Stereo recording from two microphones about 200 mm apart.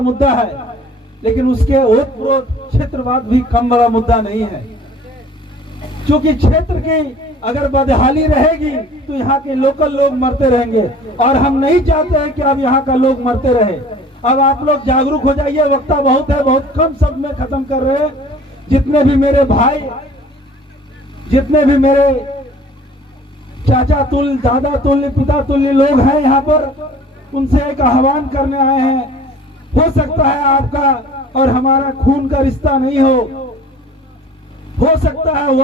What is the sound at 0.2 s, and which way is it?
A man's voice, 35° left (ahead or behind).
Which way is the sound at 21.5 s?
40° left (ahead or behind).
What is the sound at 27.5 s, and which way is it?
A man's voice, 35° left (ahead or behind).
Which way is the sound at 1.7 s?
35° left (ahead or behind).